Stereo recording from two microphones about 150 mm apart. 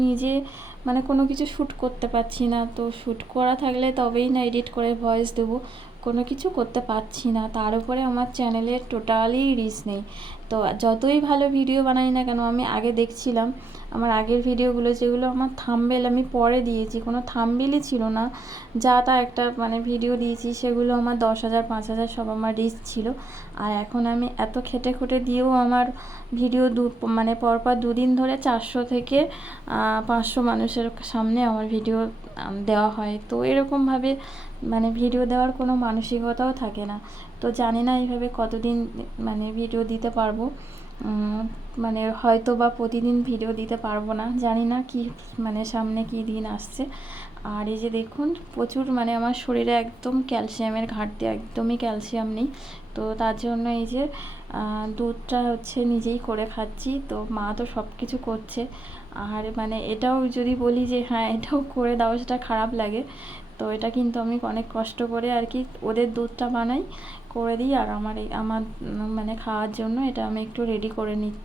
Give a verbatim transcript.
নিজে মানে কোনো কিছু শ্যুট করতে পারছি না, তো শ্যুট করা থাকলে তবেই না এডিট করে ভয়েস দেবো, কোনো কিছু করতে পারছি না। তার উপরে আমার চ্যানেলের টোটালি রিচ নেই। তো যতই ভালো ভিডিও বানাই না কেন, আমি আগে দেখছিলাম আমার আগের ভিডিওগুলো যেগুলো আমার থাম্বনেল আমি পরে দিয়েছি, কোনো থাম্বনেলই ছিল না, যা তা একটা মানে ভিডিও দিয়েছি, সেগুলো আমার দশ হাজার পাঁচ হাজার সব আমার রিচ ছিল। আর এখন আমি এত খেটে খুঁটে দিয়েও আমার ভিডিও দু মানে পরপর দুদিন ধরে চারশো থেকে পাঁচশো মানুষের সামনে আমার ভিডিও দেওয়া হয়। তো এরকমভাবে মানে ভিডিও দেওয়ার কোনো মানসিকতাও থাকে না। তো জানি না এইভাবে কতদিন মানে ভিডিও দিতে পারবো, মানে হয়তো বা প্রতিদিন ভিডিও দিতে পারবো না, জানি না কি মানে সামনে কি দিন আসছে। আর এই যে দেখুন প্রচুর মানে আমার শরীরে একদম ক্যালসিয়ামের ঘাটতি, একদমই ক্যালসিয়াম নেই। তো তার জন্য এই যে দুধটা হচ্ছে নিজেই করে খাচ্ছি। তো মা তো সব কিছু করছে, আর মানে এটাও যদি বলি যে হ্যাঁ এটাও করে দাও সেটা খারাপ লাগে। তো এটা কিন্তু আমি অনেক কষ্ট করে আর কি ওদের দুধটা বানাই, করে দিই, আর আমার এই আমার মানে খাওয়ার জন্য এটা আমি একটু রেডি করে নিচ্ছি।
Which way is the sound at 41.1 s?
15° right (ahead or behind).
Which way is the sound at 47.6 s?
15° right (ahead or behind).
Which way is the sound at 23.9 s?
10° right (ahead or behind).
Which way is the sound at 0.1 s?
10° right (ahead or behind).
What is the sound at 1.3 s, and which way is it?
A woman's voice, 30° right (ahead or behind).